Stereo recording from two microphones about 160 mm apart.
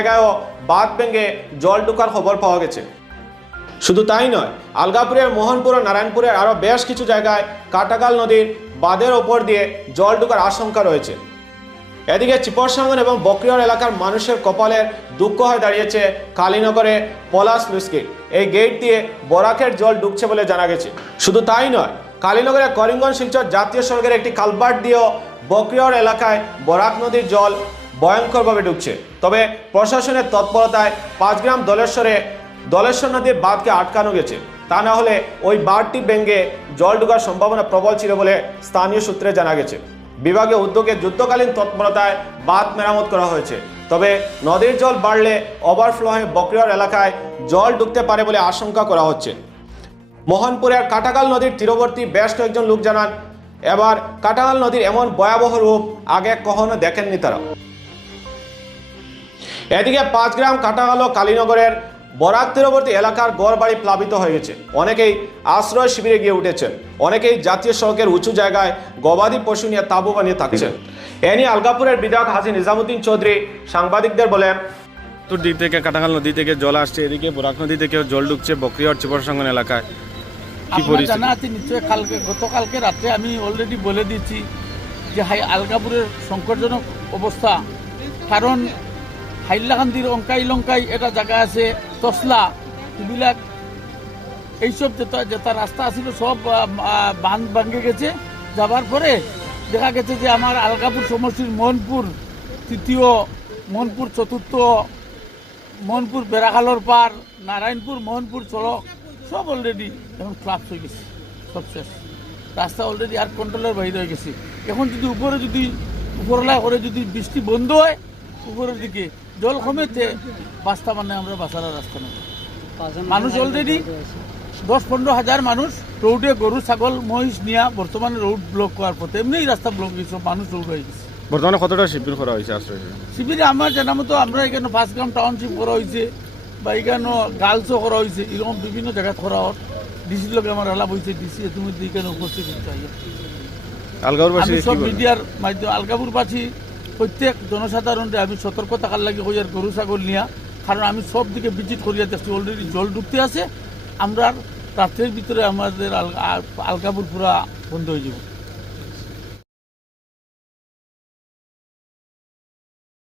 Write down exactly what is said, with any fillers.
জায়গায়ও বাঁধ ভেঙে জল ঢোকার খবর পাওয়া গেছে। শুধু তাই নয়, আলগাপুরের মোহনপুর ও নারায়ণপুরের আরও বেশ কিছু জায়গায় কাটাখাল নদীর বাঁধের ওপর দিয়ে জল ঢোকার আশঙ্কা রয়েছে। এদিকে চিপরসাঙ্গন এবং বকরিয়ার এলাকার মানুষের কপালের দুঃখ হয়ে দাঁড়িয়েছে কালীনগরে পলাশ স্লুইস গেট। এই গেট দিয়ে বরাকের জল ঢুকছে বলে জানা গেছে। শুধু তাই নয়, কালীনগরের করিমগঞ্জ শিলচর জাতীয় সড়কের একটি কালভার্ট দিয়েও বকরিয়ার এলাকায় বরাক নদীর জল ভয়ঙ্করভাবে ঢুকছে। তবে প্রশাসনের তৎপরতায় পাঁচগ্রাম দলেশ্বরে দলেশ্বর নদীর বাঁধকে আটকানো গেছে। তা না হলে ওই বাঁধটি ভেঙে জল ঢোকার সম্ভাবনা প্রবল ছিল বলে স্থানীয় সূত্রে জানা গেছে। বিভাগীয় উদ্যোগে যুদ্ধকালীন তৎপরতায় বাঁধ মেরামত করা হয়েছে। তবে নদীর জল বাড়লে ওভারফ্লো হয়ে বকরিয়ার এলাকায় জল ঢুকতে পারে বলে আশঙ্কা করা হচ্ছে। মোহনপুরের কাটাখাল নদীর তীরবর্তী বেশ কয়েকজন লোক জানান, এবার কাটাখাল নদীর এমন ভয়াবহ রূপ আগে কখনো দেখেননি তারা। এদিকে পাঁচগ্রাম, কাটাখাল ও কালীনগরের বরাক তীরবর্তী এলাকার গড়বাড়ি প্লাবিত হয়ে গেছে। অনেকেই আশ্রয় শিবিরে গিয়ে উঠেছেন, অনেকেই জাতীয় সড়কের উঁচু জায়গায় গবাদি পশু নিয়ে তাঁবু বানিয়ে থাকছেন। এ নিয়ে আলগাপুরের বিধায়ক হাজী নিজামুদ্দিন চৌধুরী সাংবাদিকদের বলেন, দিক থেকে কাটাখাল নদী থেকে জল আসছে, এদিকে বরাক নদী থেকেও জল ঢুকছে বকরিয়ার চিপরসাঙ্গন এলাকায়। কি পরিস্থিতি জানা আছে নিশ্চয়ই। কালকে গতকালকে রাতে আমি অলরেডি বলে দিচ্ছি যে হাই আলগাপুরের সংকটজনক অবস্থা। কারণ হাইলাকান্দির অঙ্কাই লঙ্কাই এটা জায়গা আছে, তসলা এবিলাক এইসব যেটা যেটা রাস্তা আছিল সব বাঁধ ভাঙে গেছে। যাবার পরে দেখা গেছে যে আমার আলগাপুর সমষ্টির মোহনপুর তৃতীয়, মোহনপুর চতুর্থ, মোহনপুর বেড়াখালর পার, নারায়ণপুর, মোহনপুর চলক সব অলরেডি এখন ক্লাবস হয়ে গেছে, সব শেষ। রাস্তা অলরেডি আর কন্ট্রোলের বাইরে হয়ে গেছে। এখন যদি উপরে যদি উপরলা করে যদি বৃষ্টি বন্ধ হয় উপরের দিকে জল কমেছে, বাস্তা মানে আমরা বাসার রাস্তা নেই। মানুষ অলরেডি দশ পনেরো হাজার মানুষ রোডে গরু ছাগল মহিষ নিয়ে বর্তমানে রোড ব্লক করার পথে এমনি রাস্তা ব্লক হয়েছে, মানুষ রোড হয়ে গেছে। বর্তমানে কতটা শিবির করা হয়েছে? শিবিরে আমার জানা মতো আমরা এখানে পাঁচগ্রাম টাউনশিপ করা হয়েছে বা এখানে গার্লসও করা হয়েছে, এরকম বিভিন্ন জায়গায় করা হয়। ডিসির লোক আমার আলাপ হয়েছে, ডিসি তুমি এখানে উপস্থিত হচ্ছে। আলগাপুরবাসী সব মিডিয়ার মাধ্যমে আলগাপুরবাসী প্রত্যেক জনসাধারণকে আমি সতর্ক থাকার লাগে হই আর গরু ছাগল নিয়ে, কারণ আমি সব দিকে ভিজিট করিয়া দেখছি অলরেডি জল ঢুকতে আছে। আমরা রাত্রের ভিতরে আমাদের আলগাপুর পুরা বন্ধ হয়ে যাব।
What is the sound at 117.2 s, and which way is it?
A man's voice, 20° left (ahead or behind).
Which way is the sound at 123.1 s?
15° left (ahead or behind).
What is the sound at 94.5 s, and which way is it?
Speech, 15° left (ahead or behind).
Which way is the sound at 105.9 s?
15° left (ahead or behind).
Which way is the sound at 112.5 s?
15° left (ahead or behind).